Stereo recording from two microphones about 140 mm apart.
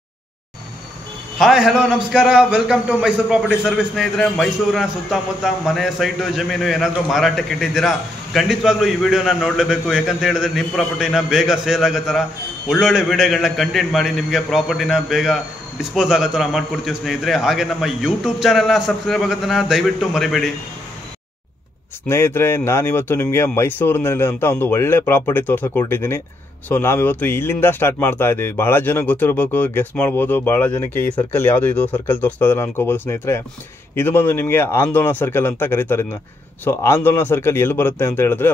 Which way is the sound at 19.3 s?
5° right (ahead or behind).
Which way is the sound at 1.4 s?
5° right (ahead or behind).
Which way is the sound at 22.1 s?
15° left (ahead or behind).